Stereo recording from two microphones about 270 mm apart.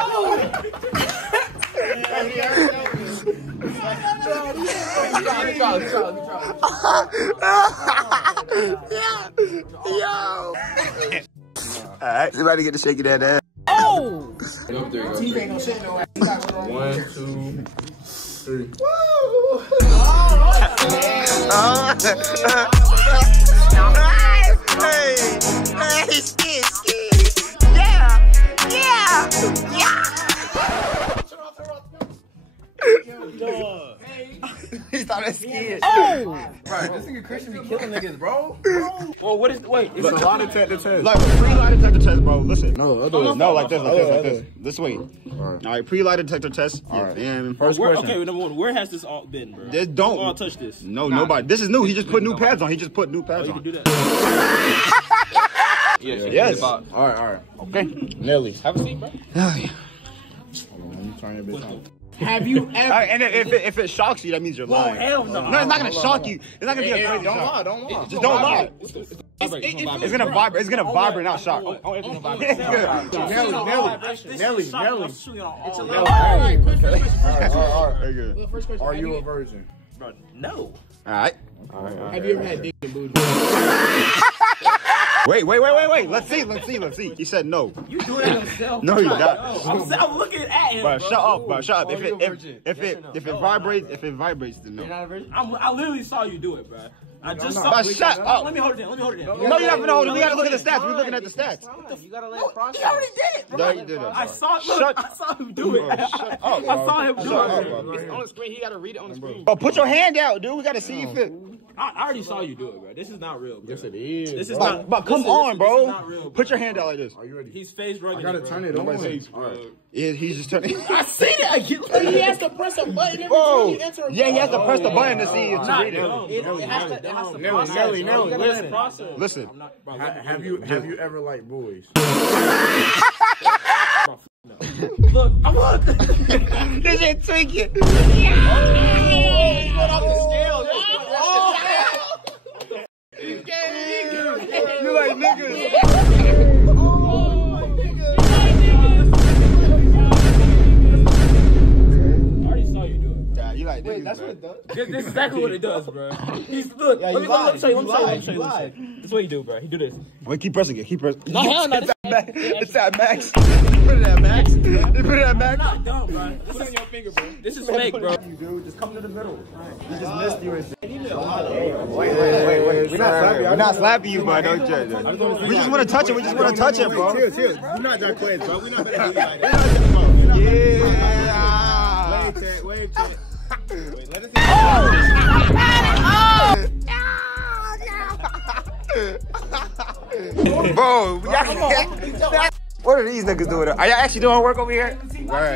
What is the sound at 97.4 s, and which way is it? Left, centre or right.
A man's voice, centre.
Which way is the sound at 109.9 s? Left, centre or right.
Centre.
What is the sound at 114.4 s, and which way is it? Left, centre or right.
Speech, centre.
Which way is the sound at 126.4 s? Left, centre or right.
Centre.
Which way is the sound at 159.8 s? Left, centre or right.
Centre.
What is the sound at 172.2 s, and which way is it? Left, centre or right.
Speech, centre.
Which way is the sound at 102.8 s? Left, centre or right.
Centre.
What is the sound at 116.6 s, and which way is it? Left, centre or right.
Speech, centre.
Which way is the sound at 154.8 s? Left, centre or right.
Centre.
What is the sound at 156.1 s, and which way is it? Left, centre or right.
A man's voice, centre.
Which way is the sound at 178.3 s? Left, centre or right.
Centre.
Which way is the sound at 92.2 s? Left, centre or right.
Right.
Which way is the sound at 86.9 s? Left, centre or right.
Centre.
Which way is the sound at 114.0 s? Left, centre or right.
Left.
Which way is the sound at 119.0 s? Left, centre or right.
Centre.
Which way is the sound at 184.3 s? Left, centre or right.
Centre.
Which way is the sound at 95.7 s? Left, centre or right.
Centre.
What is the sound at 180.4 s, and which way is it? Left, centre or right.
Speech, left.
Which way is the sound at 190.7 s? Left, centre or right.
Centre.